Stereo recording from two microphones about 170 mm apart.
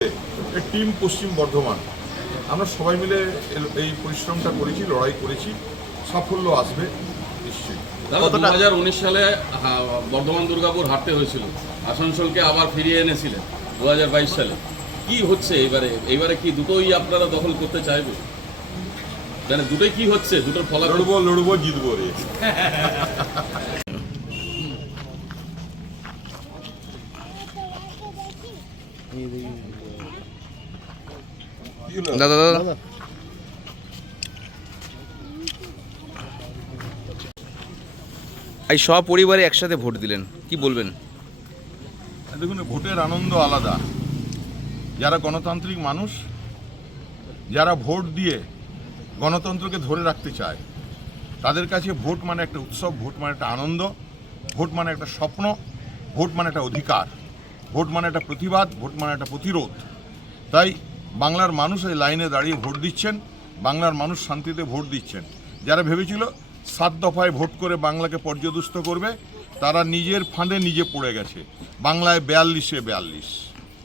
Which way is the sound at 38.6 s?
10° right (ahead or behind).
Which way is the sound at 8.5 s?
90° right.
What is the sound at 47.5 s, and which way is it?
A man's voice, 10° right (ahead or behind).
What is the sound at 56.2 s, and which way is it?
A man's voice, 10° right (ahead or behind).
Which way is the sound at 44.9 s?
10° right (ahead or behind).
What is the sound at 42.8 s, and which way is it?
A man's voice, 10° right (ahead or behind).